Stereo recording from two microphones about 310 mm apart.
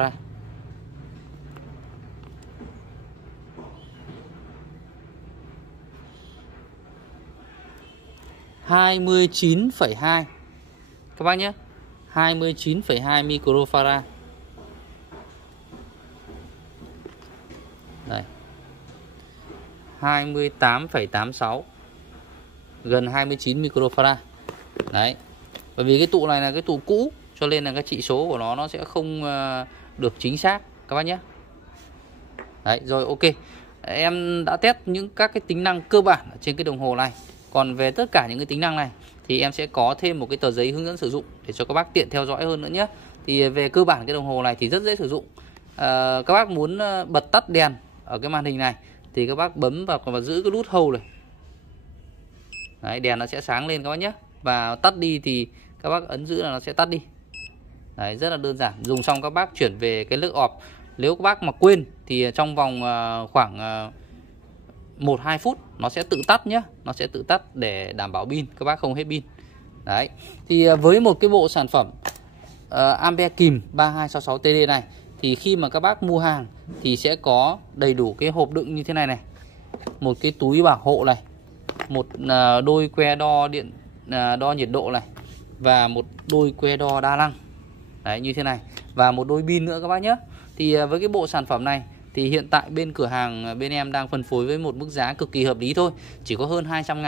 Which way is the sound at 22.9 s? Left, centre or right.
Centre.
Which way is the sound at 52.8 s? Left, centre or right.
Centre.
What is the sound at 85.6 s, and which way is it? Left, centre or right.
Speech, right.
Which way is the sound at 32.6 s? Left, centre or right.
Centre.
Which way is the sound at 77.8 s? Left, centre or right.
Centre.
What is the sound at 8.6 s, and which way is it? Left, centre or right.
A man's voice, centre.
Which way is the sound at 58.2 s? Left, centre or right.
Centre.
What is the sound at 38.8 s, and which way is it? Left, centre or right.
Speech, centre.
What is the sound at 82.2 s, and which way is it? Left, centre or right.
Speech, centre.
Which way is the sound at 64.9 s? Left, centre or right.
Centre.